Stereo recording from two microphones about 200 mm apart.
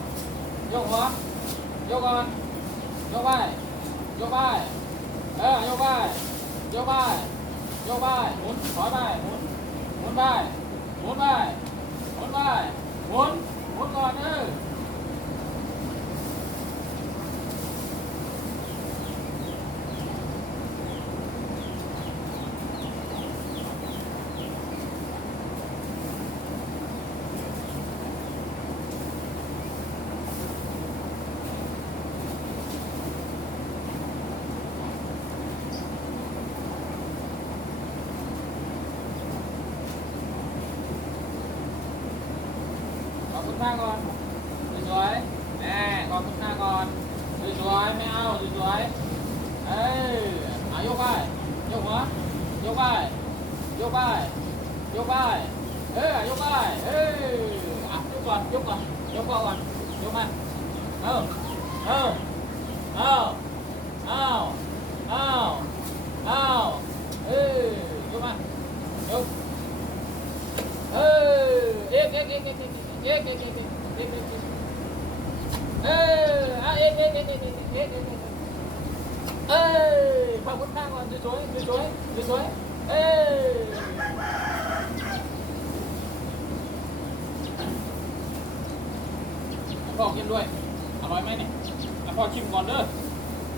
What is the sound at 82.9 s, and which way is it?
Speech, 20° right (ahead or behind).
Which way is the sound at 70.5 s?
25° right (ahead or behind).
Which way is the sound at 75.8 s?
25° right (ahead or behind).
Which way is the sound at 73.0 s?
25° right (ahead or behind).